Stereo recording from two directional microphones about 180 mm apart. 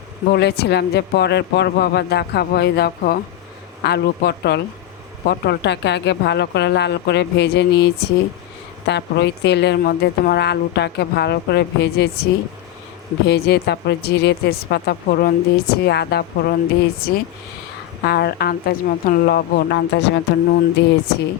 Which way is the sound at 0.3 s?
65° left (ahead or behind).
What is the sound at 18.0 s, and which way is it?
Speech, 60° left (ahead or behind).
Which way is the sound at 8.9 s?
70° left (ahead or behind).